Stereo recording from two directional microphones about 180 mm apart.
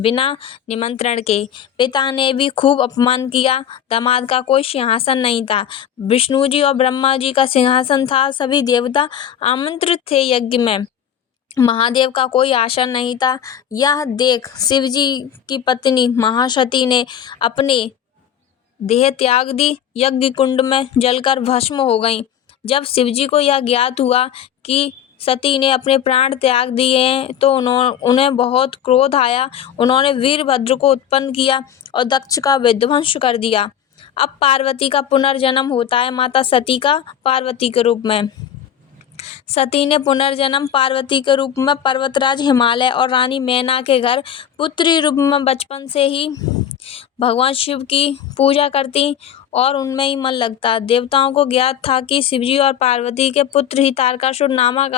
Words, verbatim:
बिना निमंत्रण के। पिता ने भी खूब अपमान किया। दामाद का कोई सिंहासन नहीं था। विष्णु जी और ब्रह्मा जी का सिंहासन था। सभी देवता आमंत्रित थे यज्ञ में। महादेव का कोई आसन नहीं था। यह देख शिव जी की पत्नी महासती ने अपने देह त्याग दी। यज्ञ कुंड में जलकर भस्म हो गईं। जब शिवजी को यह ज्ञात हुआ कि सती ने अपने प्राण त्याग दिए हैं तो उन्हें बहुत क्रोध आया। उन्होंने वीरभद्र को उत्पन्न किया और दक्ष का विध्वंस कर दिया। अब पार्वती का पुनर्जन्म होता है माता सती का पार्वती के रूप में। सती ने पुनर्जन्म पार्वती के रूप में पर्वतराज हिमालय और रानी मैना के घर पुत्री रूप में बचपन से ही भगवान शिव की पूजा करती और उनमें ही मन लगता। देवताओं को ज्ञात था कि शिवजी और पार्वती के पुत्र ही तारकासुर नामक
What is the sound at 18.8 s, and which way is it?
Speech, 35° left (ahead or behind).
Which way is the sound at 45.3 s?
35° left (ahead or behind).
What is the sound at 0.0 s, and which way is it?
A woman's voice, 30° left (ahead or behind).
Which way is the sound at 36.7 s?
30° left (ahead or behind).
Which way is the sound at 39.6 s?
35° left (ahead or behind).